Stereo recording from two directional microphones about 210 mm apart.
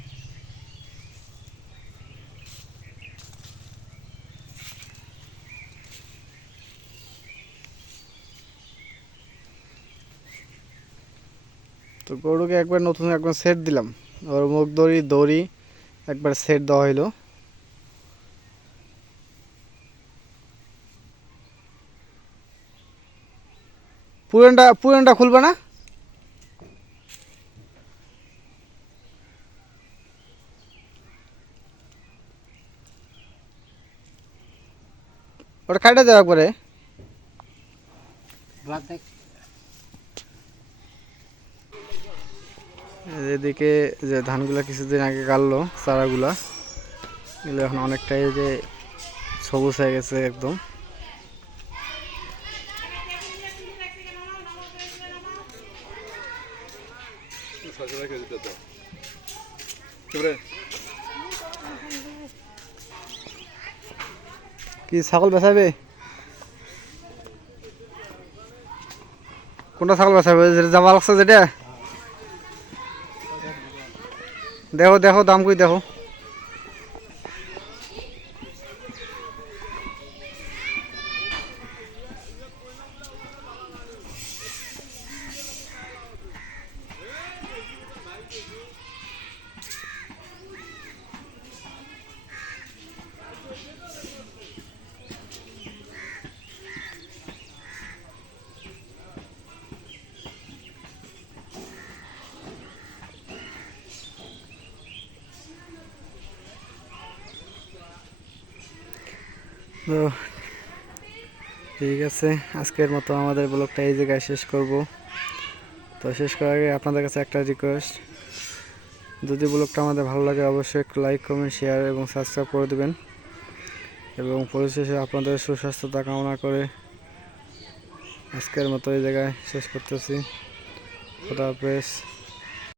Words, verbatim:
তো গরুকে একবার নতুন একবার সেট দিলাম, ওর মুখ দড়ি দড়ি একবার সেট দেওয়া হইলো। পুরানটা পুরানটা খুলবে না? ওটা কাটা দেওয়া পরে এদিকে যে ধানগুলা কিছুদিন আগে কাটলো চারাগুলা, এগুলো এখন অনেকটাই যে সবুজ হয়ে গেছে একদম। কি ছাগল বেচাবে? কোনটা ছাগল বেচাবে? যাবা লাগছে যেটা দেখো দেখো দাম কই দেখো। তো ঠিক আছে, আজকের মতো আমাদের ব্লগটা এই জায়গায় শেষ করব। তো শেষ করার আগে আপনাদের কাছে একটা রিকোয়েস্ট, যদি ব্লগটা আমাদের ভালো লাগে অবশ্যই একটু লাইক কমেন্ট শেয়ার এবং সাবস্ক্রাইব করে দেবেন, এবং পরিশেষে আপনাদের সুস্বাস্থ্যতা কামনা করে আজকের মতো এই জায়গায় শেষ করতেছি। খোদা হাফেজ।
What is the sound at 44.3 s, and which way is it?
Speech, 5° right (ahead or behind).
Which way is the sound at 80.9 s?
35° right (ahead or behind).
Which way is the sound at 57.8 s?
45° left (ahead or behind).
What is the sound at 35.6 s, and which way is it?
Speech, 5° right (ahead or behind).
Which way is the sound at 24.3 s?
5° right (ahead or behind).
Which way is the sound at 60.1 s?
40° left (ahead or behind).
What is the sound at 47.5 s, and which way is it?
Speech, 5° right (ahead or behind).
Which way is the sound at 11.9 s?
10° right (ahead or behind).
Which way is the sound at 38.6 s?
Centre (ahead or behind).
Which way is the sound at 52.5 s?
40° left (ahead or behind).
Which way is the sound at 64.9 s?
15° right (ahead or behind).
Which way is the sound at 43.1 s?
5° right (ahead or behind).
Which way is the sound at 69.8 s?
5° right (ahead or behind).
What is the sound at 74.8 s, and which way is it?
A man's voice, 5° right (ahead or behind).